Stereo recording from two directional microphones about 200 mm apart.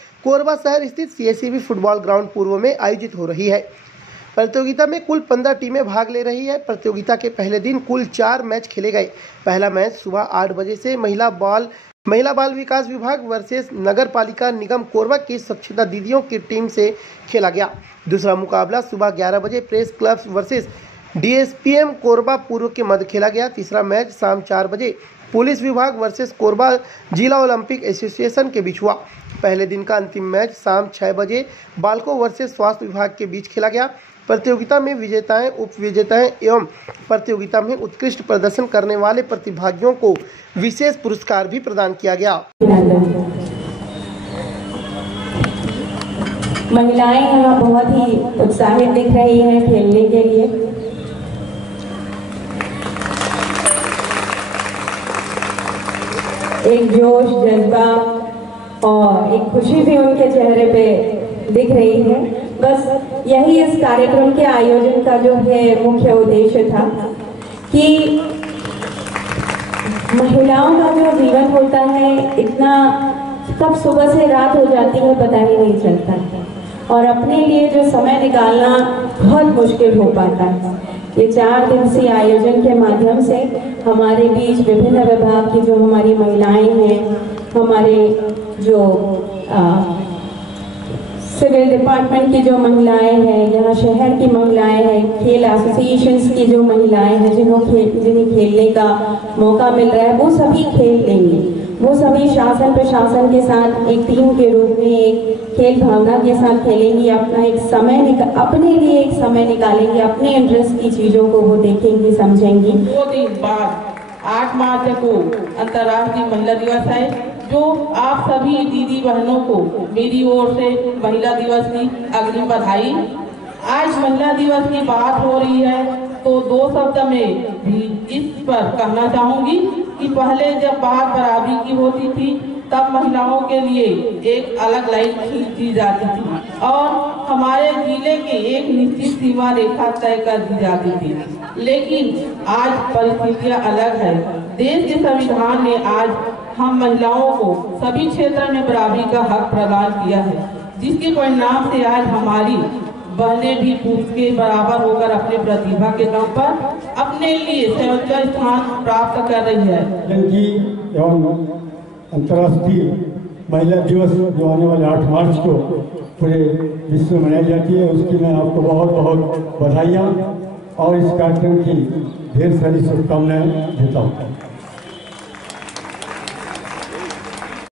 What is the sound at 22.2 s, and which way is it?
Speech, 15° right (ahead or behind).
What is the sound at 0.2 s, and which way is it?
Speech, 20° right (ahead or behind).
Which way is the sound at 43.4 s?
Centre (ahead or behind).